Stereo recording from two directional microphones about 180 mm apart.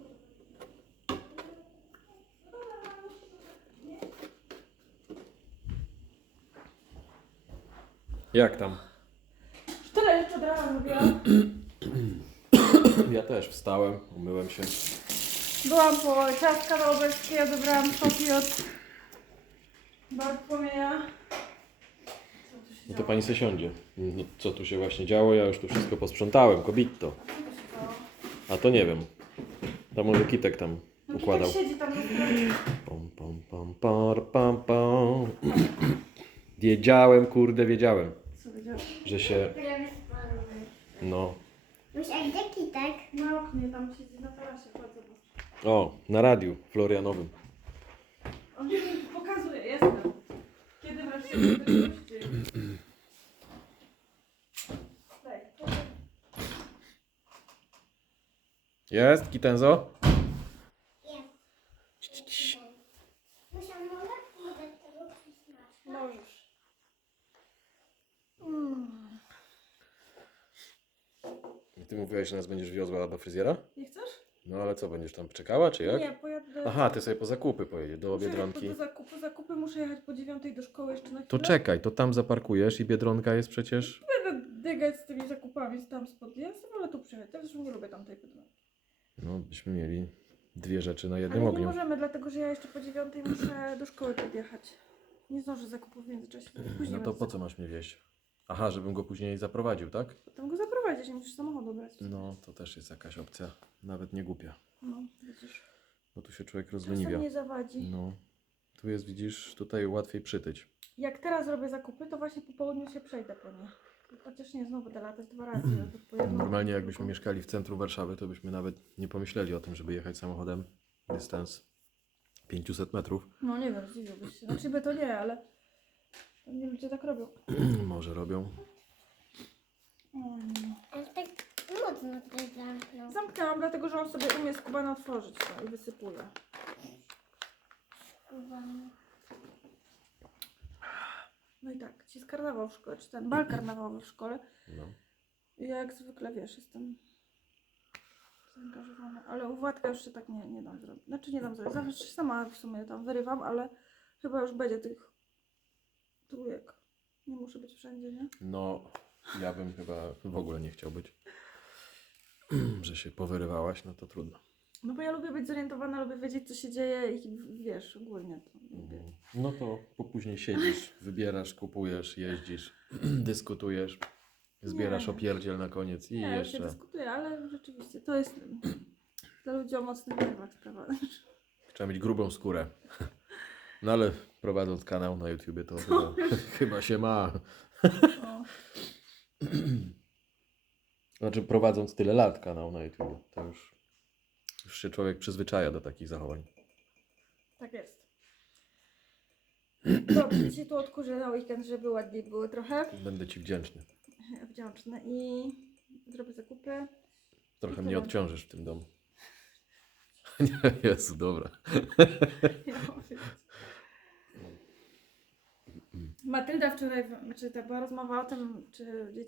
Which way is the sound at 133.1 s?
5° right (ahead or behind).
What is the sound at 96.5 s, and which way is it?
Speech, 5° right (ahead or behind).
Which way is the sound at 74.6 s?
10° right (ahead or behind).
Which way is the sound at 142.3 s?
5° right (ahead or behind).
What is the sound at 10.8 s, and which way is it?
Throat clearing, 35° right (ahead or behind).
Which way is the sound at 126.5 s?
Centre (ahead or behind).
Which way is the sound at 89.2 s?
10° right (ahead or behind).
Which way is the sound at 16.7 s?
20° right (ahead or behind).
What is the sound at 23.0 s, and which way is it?
Speech, 25° left (ahead or behind).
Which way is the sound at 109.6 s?
5° right (ahead or behind).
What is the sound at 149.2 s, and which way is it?
Speech, 15° right (ahead or behind).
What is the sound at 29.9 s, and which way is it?
Speech, 15° left (ahead or behind).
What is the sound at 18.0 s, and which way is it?
Speech, 10° left (ahead or behind).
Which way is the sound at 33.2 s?
15° left (ahead or behind).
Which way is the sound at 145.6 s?
10° right (ahead or behind).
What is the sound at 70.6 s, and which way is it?
Wheeze, centre (ahead or behind).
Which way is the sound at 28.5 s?
20° left (ahead or behind).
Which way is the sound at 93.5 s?
5° left (ahead or behind).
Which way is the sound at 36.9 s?
5° left (ahead or behind).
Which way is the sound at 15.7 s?
5° right (ahead or behind).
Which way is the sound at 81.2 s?
5° right (ahead or behind).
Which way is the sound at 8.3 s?
10° right (ahead or behind).